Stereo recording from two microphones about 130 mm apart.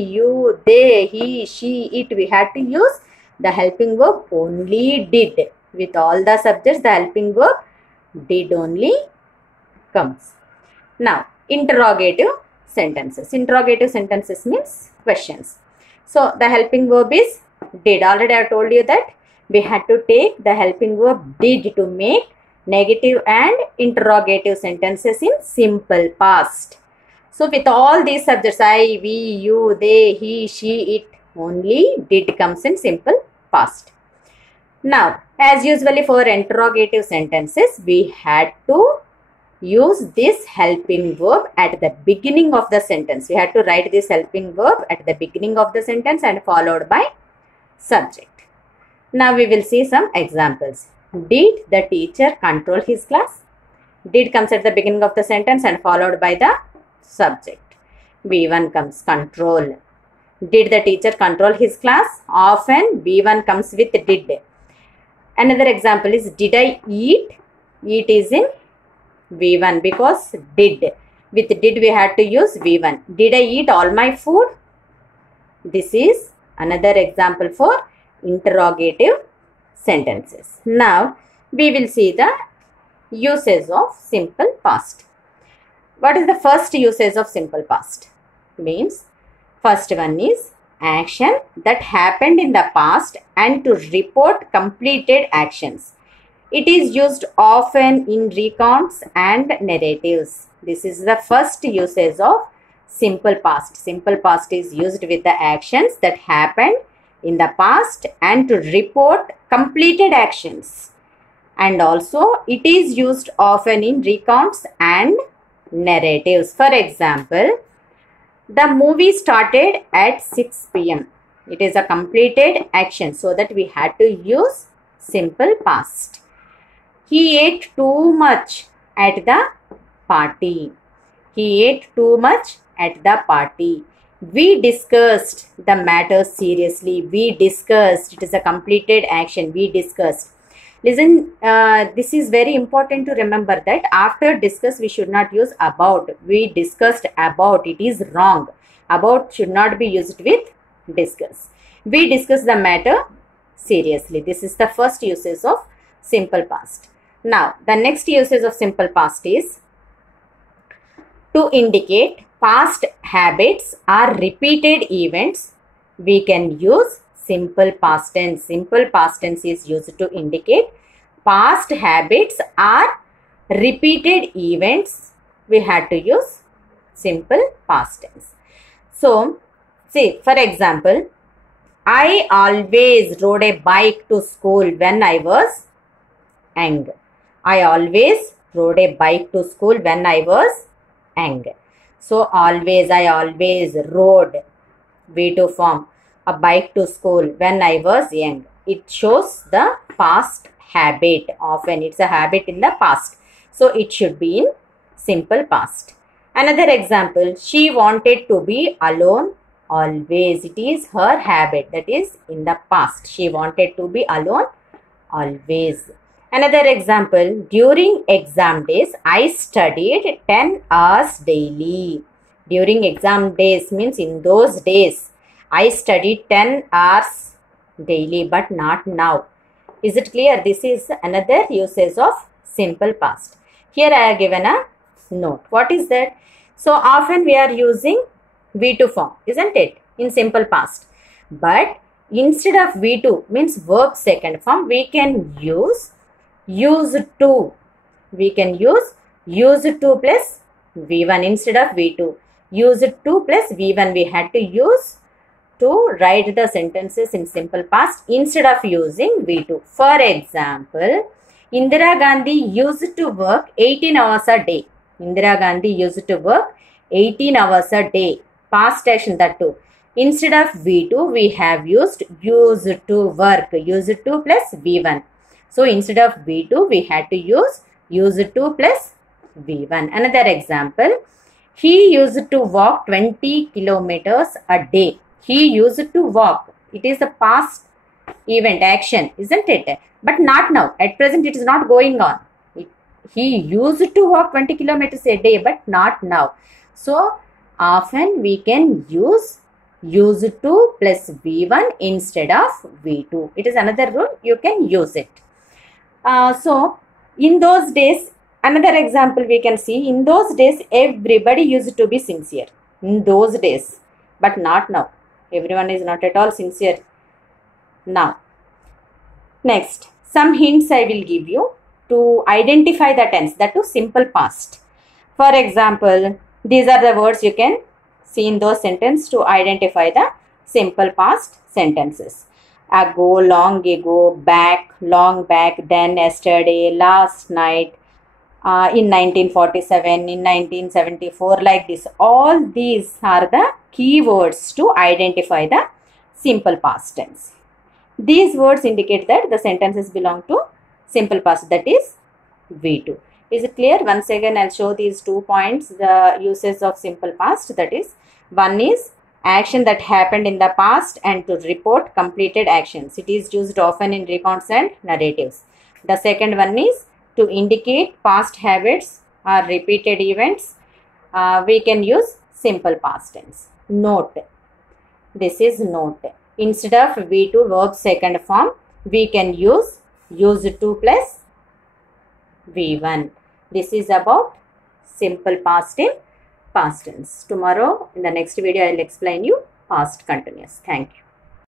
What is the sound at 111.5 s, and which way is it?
A woman's voice, centre (ahead or behind).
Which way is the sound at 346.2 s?
Centre (ahead or behind).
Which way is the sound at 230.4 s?
10° right (ahead or behind).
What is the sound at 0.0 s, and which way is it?
A woman's voice, centre (ahead or behind).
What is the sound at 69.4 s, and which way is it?
A woman's voice, centre (ahead or behind).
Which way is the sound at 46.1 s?
Centre (ahead or behind).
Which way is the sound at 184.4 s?
15° right (ahead or behind).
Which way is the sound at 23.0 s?
5° left (ahead or behind).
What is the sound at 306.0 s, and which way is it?
A woman's voice, centre (ahead or behind).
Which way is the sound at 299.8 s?
20° right (ahead or behind).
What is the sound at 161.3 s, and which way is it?
A woman's voice, 10° right (ahead or behind).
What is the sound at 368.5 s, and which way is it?
A woman's voice, 10° right (ahead or behind).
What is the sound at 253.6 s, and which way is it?
A woman's voice, 15° right (ahead or behind).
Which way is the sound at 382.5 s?
5° right (ahead or behind).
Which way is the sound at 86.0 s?
Centre (ahead or behind).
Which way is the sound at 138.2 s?
10° right (ahead or behind).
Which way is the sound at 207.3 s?
10° right (ahead or behind).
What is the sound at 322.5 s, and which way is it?
A woman's voice, 5° right (ahead or behind).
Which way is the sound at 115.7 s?
5° right (ahead or behind).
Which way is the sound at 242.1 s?
15° right (ahead or behind).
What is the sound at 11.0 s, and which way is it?
A woman's voice, centre (ahead or behind).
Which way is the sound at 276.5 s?
20° right (ahead or behind).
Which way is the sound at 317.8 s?
5° right (ahead or behind).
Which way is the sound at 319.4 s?
5° right (ahead or behind).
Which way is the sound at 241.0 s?
10° right (ahead or behind).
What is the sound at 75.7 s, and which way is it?
A woman's voice, centre (ahead or behind).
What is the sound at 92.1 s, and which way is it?
A woman's voice, centre (ahead or behind).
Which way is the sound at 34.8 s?
Centre (ahead or behind).